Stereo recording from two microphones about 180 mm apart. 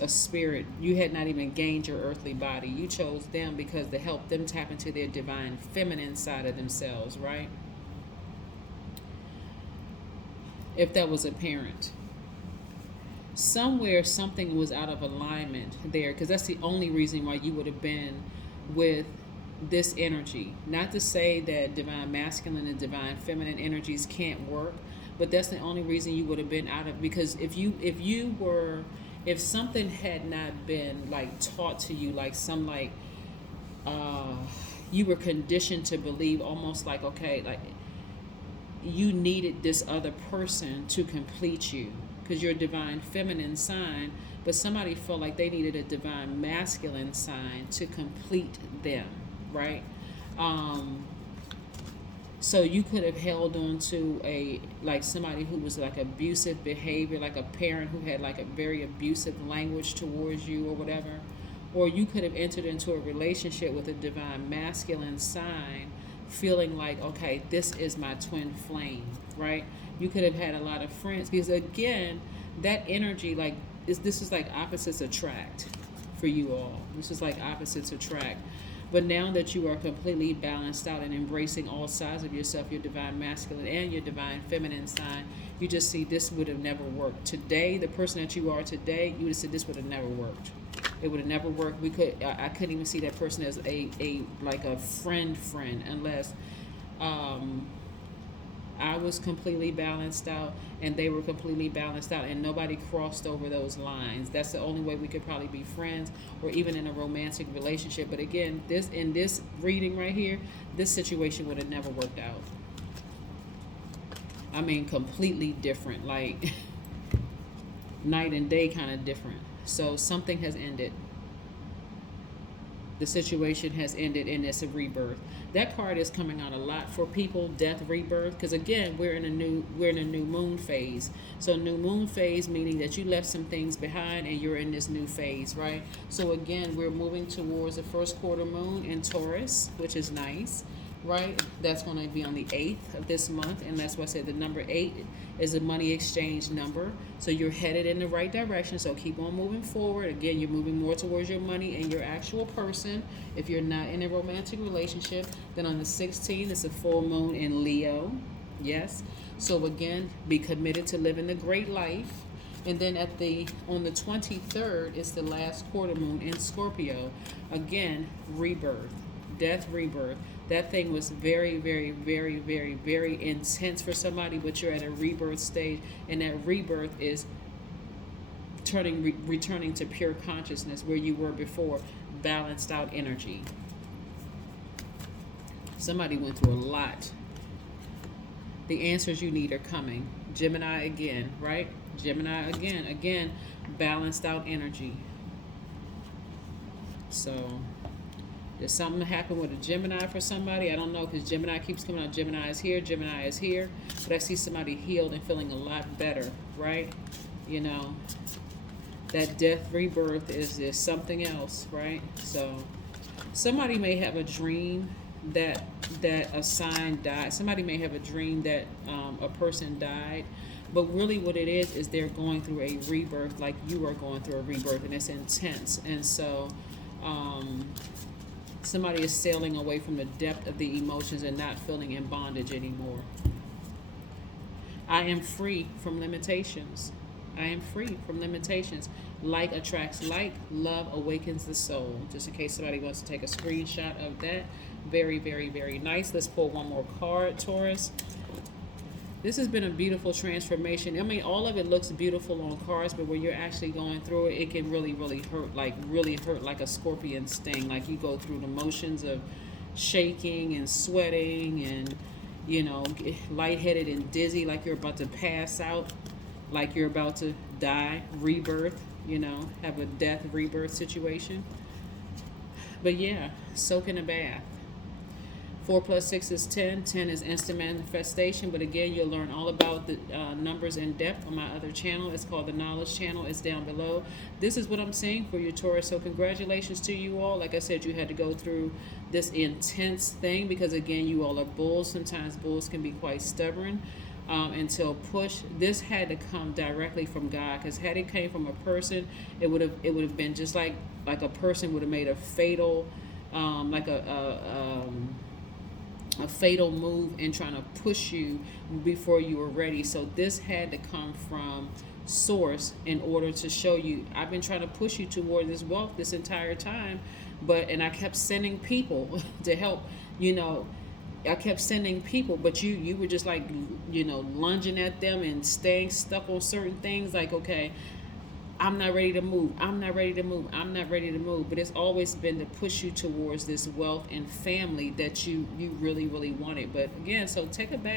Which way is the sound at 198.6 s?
50° left (ahead or behind).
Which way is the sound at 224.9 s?
45° left (ahead or behind).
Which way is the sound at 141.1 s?
60° left (ahead or behind).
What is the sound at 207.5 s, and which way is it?
Speech, 45° left (ahead or behind).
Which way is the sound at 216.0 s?
50° left (ahead or behind).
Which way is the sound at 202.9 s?
50° left (ahead or behind).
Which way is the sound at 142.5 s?
50° left (ahead or behind).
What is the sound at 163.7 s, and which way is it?
Speech, 55° left (ahead or behind).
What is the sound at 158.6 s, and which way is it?
Speech, 50° left (ahead or behind).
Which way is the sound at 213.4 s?
45° left (ahead or behind).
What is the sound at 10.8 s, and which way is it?
Speech, 50° left (ahead or behind).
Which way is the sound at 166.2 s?
50° left (ahead or behind).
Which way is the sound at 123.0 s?
50° left (ahead or behind).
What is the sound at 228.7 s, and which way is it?
Speech, 45° left (ahead or behind).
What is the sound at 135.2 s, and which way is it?
Speech, 50° left (ahead or behind).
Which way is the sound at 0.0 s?
45° left (ahead or behind).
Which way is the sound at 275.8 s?
45° left (ahead or behind).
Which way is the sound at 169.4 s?
50° left (ahead or behind).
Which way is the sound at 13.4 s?
50° left (ahead or behind).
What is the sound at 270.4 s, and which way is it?
Speech, 50° left (ahead or behind).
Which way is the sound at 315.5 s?
45° left (ahead or behind).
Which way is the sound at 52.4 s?
45° left (ahead or behind).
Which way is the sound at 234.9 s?
45° left (ahead or behind).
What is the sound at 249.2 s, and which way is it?
Speech, 50° left (ahead or behind).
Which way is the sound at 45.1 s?
45° left (ahead or behind).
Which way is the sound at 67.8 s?
45° left (ahead or behind).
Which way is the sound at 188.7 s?
50° left (ahead or behind).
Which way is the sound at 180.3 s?
45° left (ahead or behind).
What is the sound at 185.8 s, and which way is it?
A woman's voice, 45° left (ahead or behind).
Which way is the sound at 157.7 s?
50° left (ahead or behind).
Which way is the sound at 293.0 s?
45° left (ahead or behind).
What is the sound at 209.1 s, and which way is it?
Speech, 50° left (ahead or behind).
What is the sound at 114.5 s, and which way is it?
Speech, 45° left (ahead or behind).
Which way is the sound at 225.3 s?
45° left (ahead or behind).